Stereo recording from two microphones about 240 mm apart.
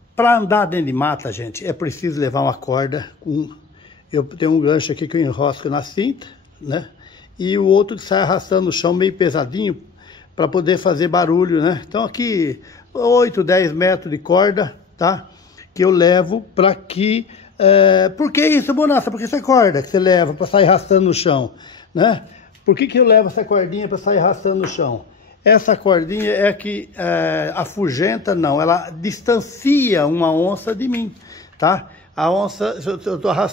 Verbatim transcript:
Para andar dentro de mata, gente, é preciso levar uma corda com... Eu tenho um gancho aqui que eu enrosco na cinta, né? E o outro que sai arrastando no chão meio pesadinho para poder fazer barulho, né? Então aqui, oito, dez metros de corda, tá? Que eu levo para que... É... Por que isso, Bonassa? Porque essa corda que você leva para sair arrastando no chão, né? Por que que eu levo essa cordinha para sair arrastando no chão? Essa cordinha é que é, afugenta, não, ela distancia uma onça de mim, tá? A onça, eu tô arrastando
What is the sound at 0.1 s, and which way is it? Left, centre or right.
A man's voice, centre.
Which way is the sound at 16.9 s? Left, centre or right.
Left.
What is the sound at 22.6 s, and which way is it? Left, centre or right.
Speech, left.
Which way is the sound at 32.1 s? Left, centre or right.
Centre.